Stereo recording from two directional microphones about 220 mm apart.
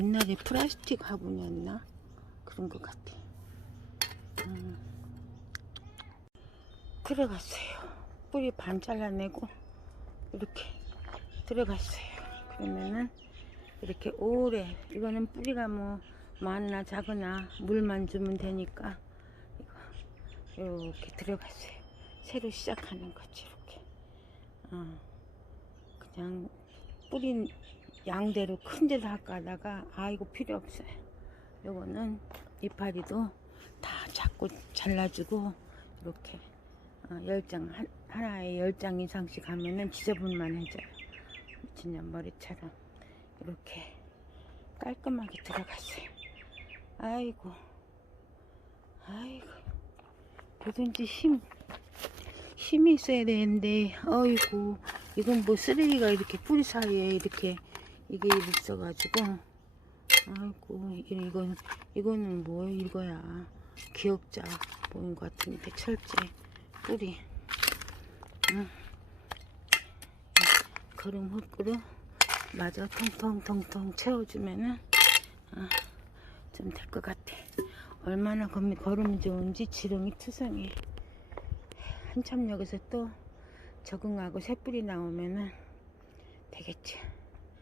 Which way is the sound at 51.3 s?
15° right (ahead or behind).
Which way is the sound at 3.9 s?
35° right (ahead or behind).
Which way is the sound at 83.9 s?
5° left (ahead or behind).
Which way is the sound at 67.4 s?
20° right (ahead or behind).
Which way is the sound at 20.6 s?
5° left (ahead or behind).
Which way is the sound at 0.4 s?
25° right (ahead or behind).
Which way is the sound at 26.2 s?
5° left (ahead or behind).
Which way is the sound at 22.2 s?
Centre (ahead or behind).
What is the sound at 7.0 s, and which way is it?
Speech, centre (ahead or behind).